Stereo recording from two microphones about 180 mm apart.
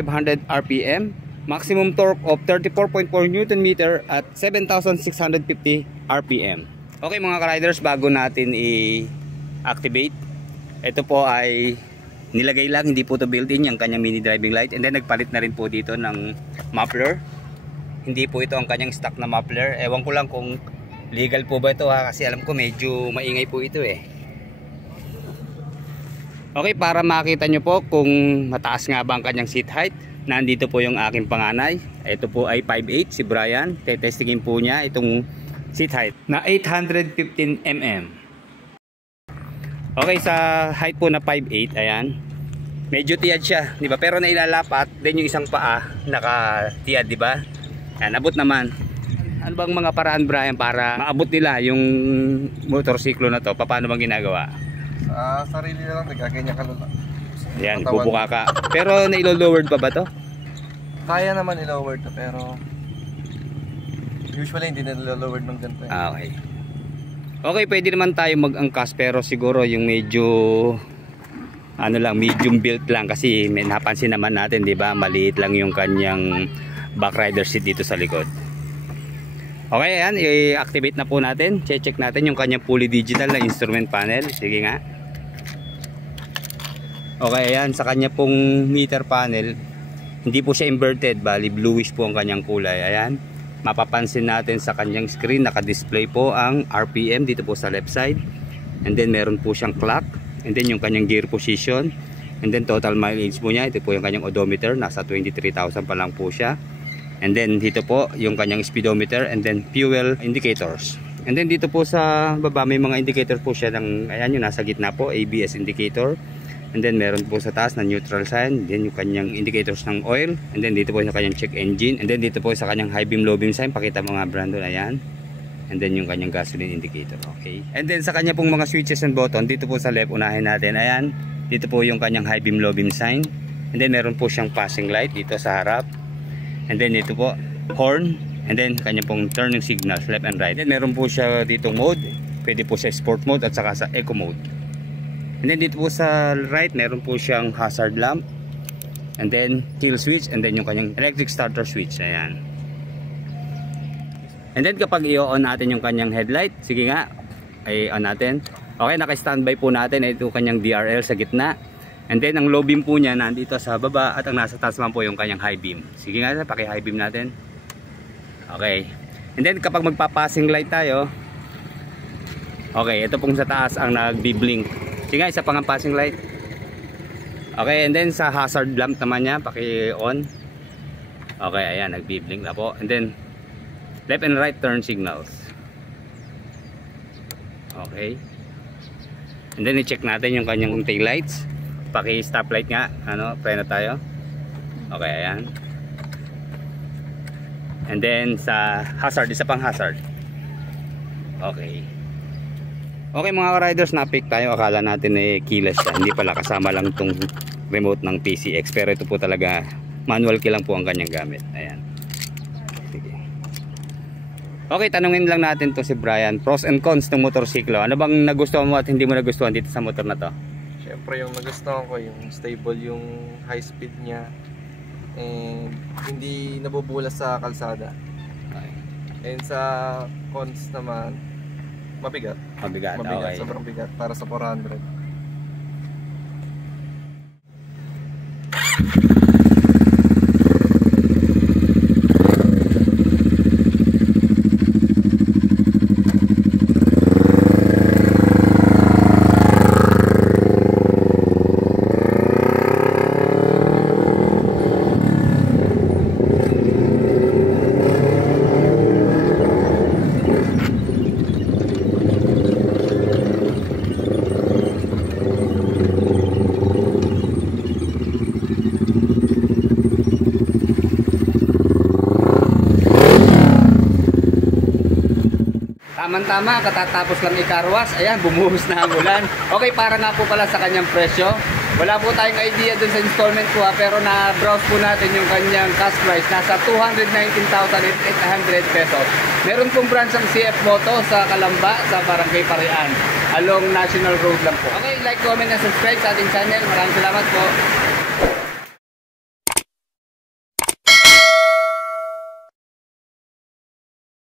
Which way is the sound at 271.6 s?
15° left (ahead or behind).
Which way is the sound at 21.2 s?
25° left (ahead or behind).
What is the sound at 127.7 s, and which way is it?
Speech, 10° right (ahead or behind).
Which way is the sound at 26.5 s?
5° right (ahead or behind).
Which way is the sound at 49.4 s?
10° left (ahead or behind).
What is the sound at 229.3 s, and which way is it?
Speech, 10° right (ahead or behind).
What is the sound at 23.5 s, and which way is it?
Speech, 20° left (ahead or behind).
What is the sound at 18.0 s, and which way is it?
Speech, 10° right (ahead or behind).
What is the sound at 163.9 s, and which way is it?
Speech, 15° right (ahead or behind).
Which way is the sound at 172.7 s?
10° right (ahead or behind).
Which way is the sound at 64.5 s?
15° right (ahead or behind).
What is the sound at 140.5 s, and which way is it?
Speech, 15° right (ahead or behind).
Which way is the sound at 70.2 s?
10° right (ahead or behind).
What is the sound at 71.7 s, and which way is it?
Speech, 10° right (ahead or behind).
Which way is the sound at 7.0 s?
5° right (ahead or behind).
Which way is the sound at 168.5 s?
10° right (ahead or behind).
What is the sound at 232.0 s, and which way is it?
Speech, 5° right (ahead or behind).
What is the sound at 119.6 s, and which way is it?
Speech, 5° left (ahead or behind).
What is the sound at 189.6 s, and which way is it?
Speech, 5° right (ahead or behind).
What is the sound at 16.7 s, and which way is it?
Speech, centre (ahead or behind).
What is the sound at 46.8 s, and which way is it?
A man's voice, 10° right (ahead or behind).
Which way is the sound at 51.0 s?
10° right (ahead or behind).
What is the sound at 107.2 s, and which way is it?
Speech, centre (ahead or behind).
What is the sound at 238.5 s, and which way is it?
Engine starting, 5° right (ahead or behind).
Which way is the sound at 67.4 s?
5° right (ahead or behind).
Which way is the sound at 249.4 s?
5° right (ahead or behind).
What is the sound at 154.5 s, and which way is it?
Speech, 10° right (ahead or behind).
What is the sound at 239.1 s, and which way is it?
Vehicle, 15° right (ahead or behind).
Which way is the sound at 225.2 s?
15° right (ahead or behind).